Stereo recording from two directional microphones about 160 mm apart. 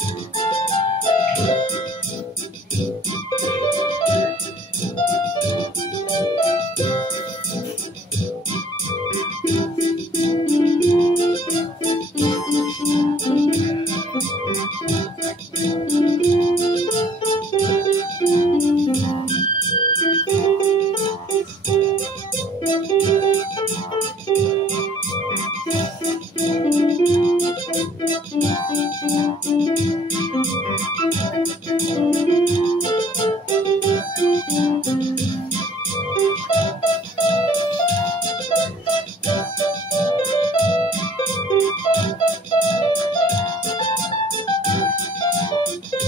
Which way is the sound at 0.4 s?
35° left (ahead or behind).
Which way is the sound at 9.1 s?
35° left (ahead or behind).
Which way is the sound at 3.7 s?
30° left (ahead or behind).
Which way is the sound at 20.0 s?
30° left (ahead or behind).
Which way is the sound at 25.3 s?
30° left (ahead or behind).